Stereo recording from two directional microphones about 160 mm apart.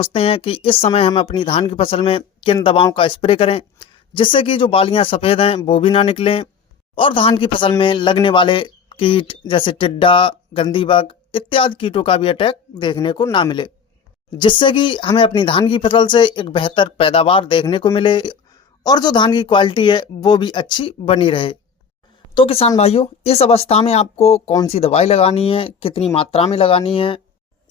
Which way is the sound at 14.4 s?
30° left (ahead or behind).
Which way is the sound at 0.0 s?
35° left (ahead or behind).